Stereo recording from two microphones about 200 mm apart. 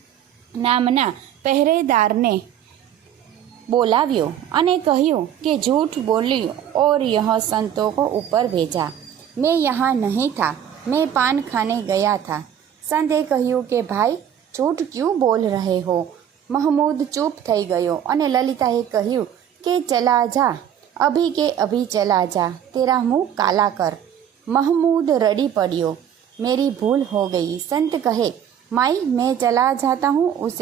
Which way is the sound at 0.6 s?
30° right (ahead or behind).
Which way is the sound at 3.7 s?
25° right (ahead or behind).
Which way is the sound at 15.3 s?
20° right (ahead or behind).